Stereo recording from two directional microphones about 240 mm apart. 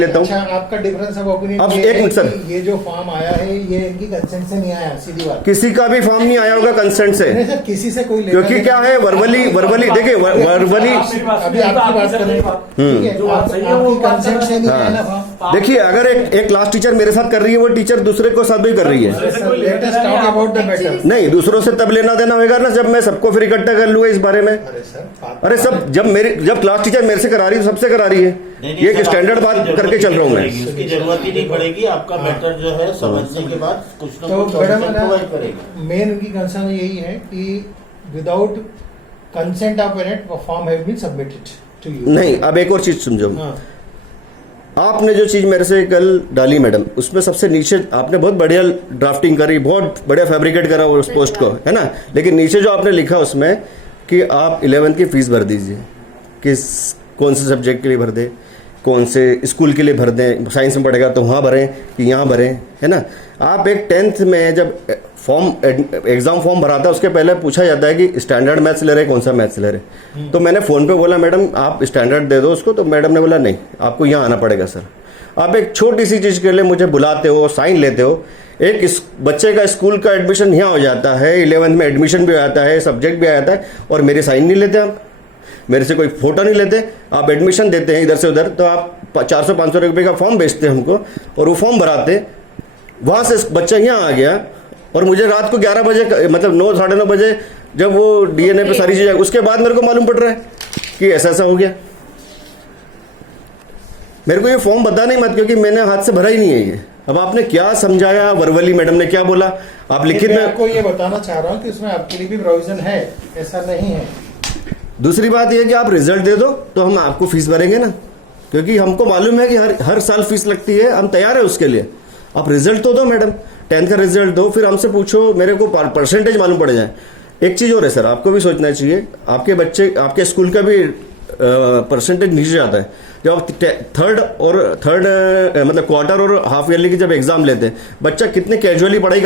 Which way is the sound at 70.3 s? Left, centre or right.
Left.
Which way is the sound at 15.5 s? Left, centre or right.
Left.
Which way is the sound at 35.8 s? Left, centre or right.
Centre.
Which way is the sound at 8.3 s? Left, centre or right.
Left.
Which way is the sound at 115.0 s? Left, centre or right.
Left.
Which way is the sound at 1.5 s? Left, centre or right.
Left.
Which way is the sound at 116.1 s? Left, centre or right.
Left.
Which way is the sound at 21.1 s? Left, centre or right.
Left.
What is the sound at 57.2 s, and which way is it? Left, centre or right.
Speech, left.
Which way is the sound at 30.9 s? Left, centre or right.
Left.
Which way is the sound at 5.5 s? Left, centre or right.
Left.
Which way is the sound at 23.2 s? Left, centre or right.
Left.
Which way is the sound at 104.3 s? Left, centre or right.
Left.